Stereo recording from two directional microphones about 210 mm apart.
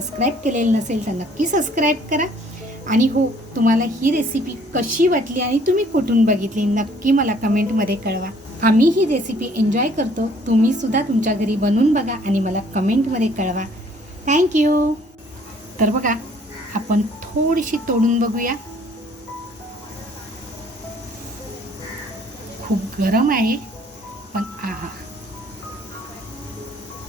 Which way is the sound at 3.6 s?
40° right (ahead or behind).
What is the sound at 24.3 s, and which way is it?
Music, 40° right (ahead or behind).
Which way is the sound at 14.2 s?
35° right (ahead or behind).